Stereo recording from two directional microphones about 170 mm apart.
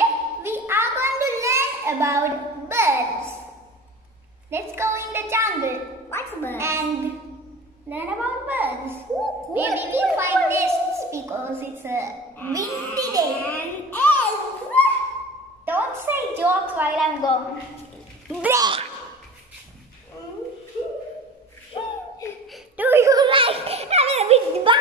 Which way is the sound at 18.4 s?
15° right (ahead or behind).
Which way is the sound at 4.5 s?
15° right (ahead or behind).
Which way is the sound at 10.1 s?
15° right (ahead or behind).